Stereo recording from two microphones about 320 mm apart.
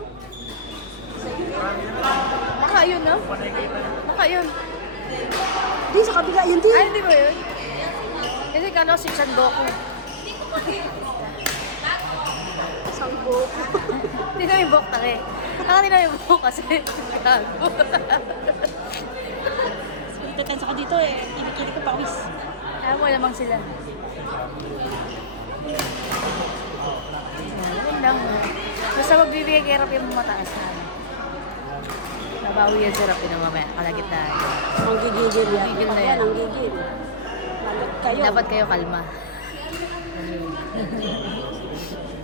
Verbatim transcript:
Baka yun, no? Baka yun. Di, sa kabila yun, di. Ay, hindi ba yun? Kasi kano si Sangoku. Sangoku. Tingnan yung buhok na eh. Tingnan yung buhok kasi gago. Itatansa ka dito eh. Kinikili ko pawis. Kaya mo lamang sila. Yun lang. Basta magbibigay kay Rapi yung mataas na. Nabawi yan si Rapi na mamaya. Kalagit na. Ang gigigil yan. Gigil na yan. Ang gigil. Kayo. Dapat kayo kalma.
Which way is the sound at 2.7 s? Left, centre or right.
Left.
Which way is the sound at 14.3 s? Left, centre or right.
Left.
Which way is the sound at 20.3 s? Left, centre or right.
Centre.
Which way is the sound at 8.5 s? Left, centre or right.
Left.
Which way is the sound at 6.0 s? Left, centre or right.
Centre.